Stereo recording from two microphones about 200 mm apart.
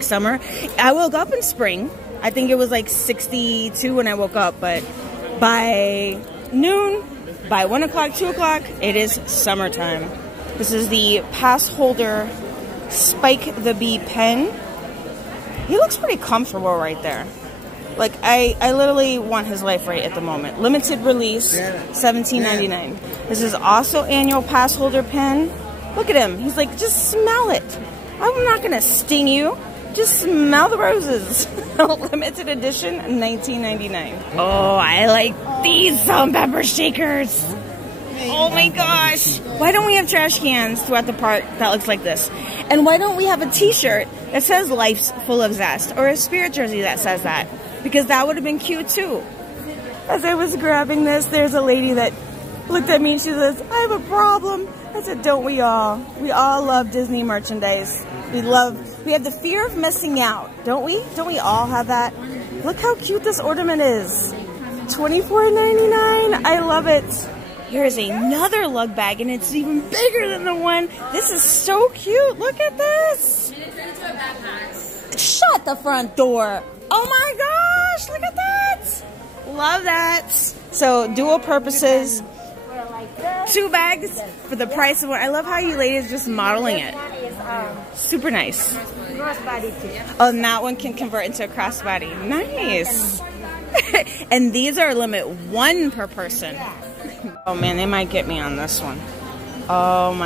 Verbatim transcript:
Summer. I woke up in spring. I think it was like sixty-two when I woke up, but by noon, by one o'clock, two o'clock, it is summertime. This is the pass holder Spike the Bee pen. He looks pretty comfortable right there. Like, I, I literally want his life right at the moment. Limited release, seventeen ninety-nine. This is also annual pass holder pen. Look at him. He's like, just smell it. I'm not going to sting you. Just smell the roses. Limited edition, nineteen ninety-nine. Oh, I like these salt and pepper shakers. Oh my gosh. Why don't we have trash cans throughout the park that looks like this? And why don't we have a t-shirt that says life's full of zest, or a Spirit jersey that says that? Because that would have been cute too. As I was grabbing this, there's a lady that looked at me and she says, I have a problem. I said, don't we all? We all love Disney merchandise. We love, we have the fear of missing out, don't we? Don't we all have that? Look how cute this ornament is. twenty-four ninety-nine, I love it. Here's another lug bag, and it's even bigger than the one. This is so cute, look at this. Shut the front door. Oh my gosh, look at that. Love that. So dual purposes, two bags for the price of one. I love how you ladies just modeling it. Super nice. Oh, and that one can convert into a crossbody. Nice. And these are limit one per person. Oh man, they might get me on this one. Oh my.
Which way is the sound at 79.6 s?
5° left (ahead or behind).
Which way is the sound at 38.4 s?
5° left (ahead or behind).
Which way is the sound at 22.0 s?
15° left (ahead or behind).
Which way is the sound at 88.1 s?
5° left (ahead or behind).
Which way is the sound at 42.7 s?
20° left (ahead or behind).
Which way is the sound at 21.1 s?
25° left (ahead or behind).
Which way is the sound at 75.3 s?
20° left (ahead or behind).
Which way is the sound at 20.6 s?
10° left (ahead or behind).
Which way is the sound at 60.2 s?
15° left (ahead or behind).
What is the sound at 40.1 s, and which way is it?
A woman's voice, 10° left (ahead or behind).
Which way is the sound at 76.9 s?
30° left (ahead or behind).